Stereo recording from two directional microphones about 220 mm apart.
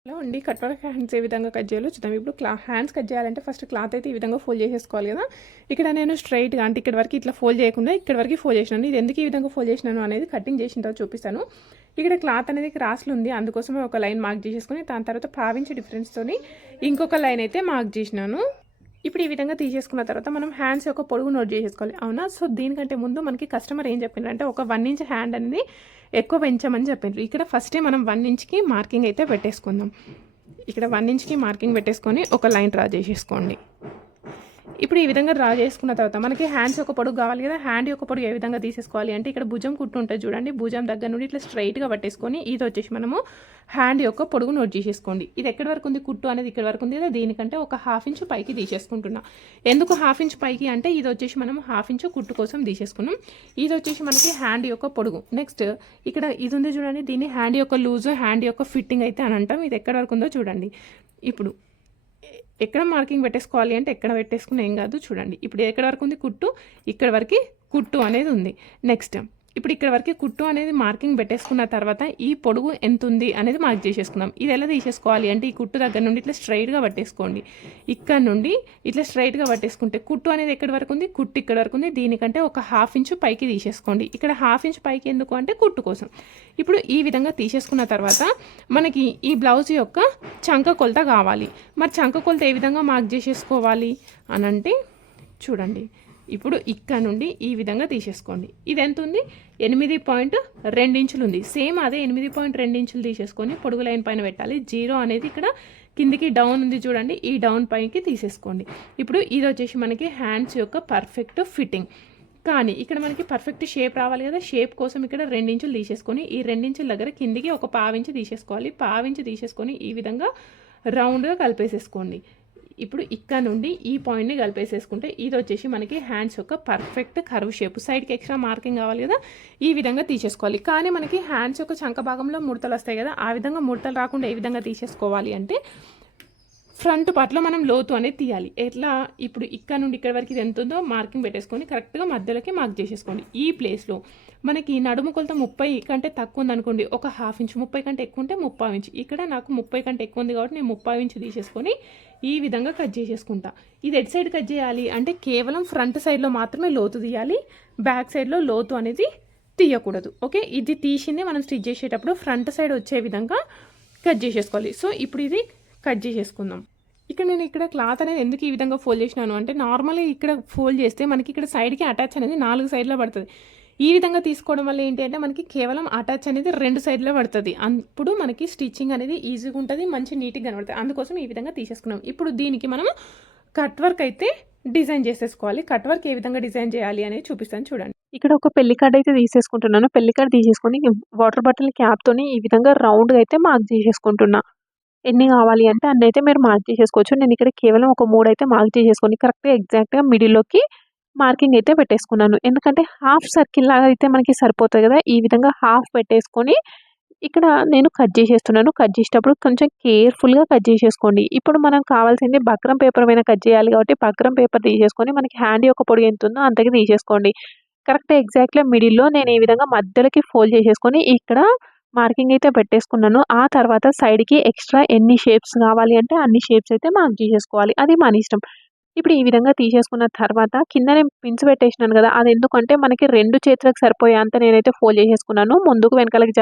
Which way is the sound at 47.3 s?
20° right (ahead or behind).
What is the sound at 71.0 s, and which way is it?
A woman's voice, 40° right (ahead or behind).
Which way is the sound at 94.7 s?
40° right (ahead or behind).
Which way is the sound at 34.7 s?
45° right (ahead or behind).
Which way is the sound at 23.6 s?
5° right (ahead or behind).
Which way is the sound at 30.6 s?
30° right (ahead or behind).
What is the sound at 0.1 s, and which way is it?
A woman's voice, 10° right (ahead or behind).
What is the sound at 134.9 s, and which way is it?
Speech, 25° right (ahead or behind).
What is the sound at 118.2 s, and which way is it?
A woman's voice, 35° right (ahead or behind).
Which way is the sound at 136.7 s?
25° right (ahead or behind).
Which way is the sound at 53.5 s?
20° right (ahead or behind).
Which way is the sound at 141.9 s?
35° right (ahead or behind).